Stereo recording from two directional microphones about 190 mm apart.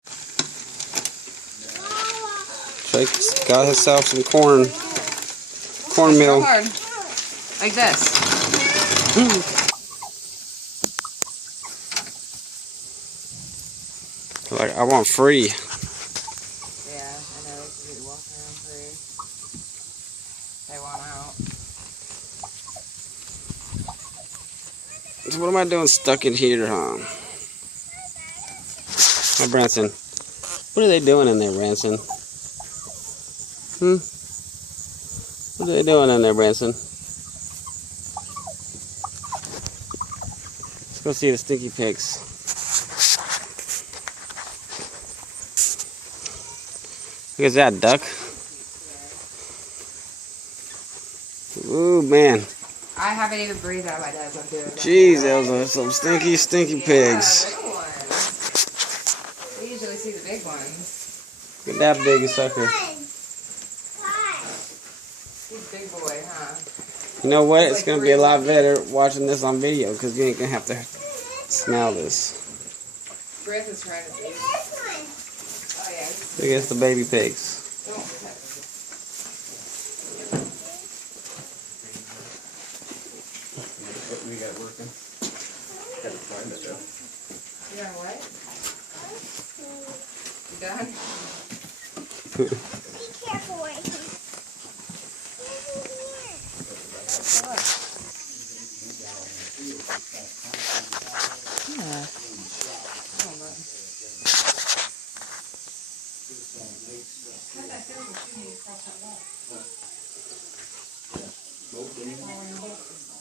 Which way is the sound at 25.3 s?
5° right (ahead or behind).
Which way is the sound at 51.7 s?
20° right (ahead or behind).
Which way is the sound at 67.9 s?
25° right (ahead or behind).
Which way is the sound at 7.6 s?
5° left (ahead or behind).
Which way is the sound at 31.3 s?
30° left (ahead or behind).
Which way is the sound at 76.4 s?
15° right (ahead or behind).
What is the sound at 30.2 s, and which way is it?
Snake, 20° left (ahead or behind).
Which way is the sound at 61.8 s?
15° right (ahead or behind).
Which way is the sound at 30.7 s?
40° left (ahead or behind).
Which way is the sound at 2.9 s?
15° right (ahead or behind).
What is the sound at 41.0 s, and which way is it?
Speech, 25° right (ahead or behind).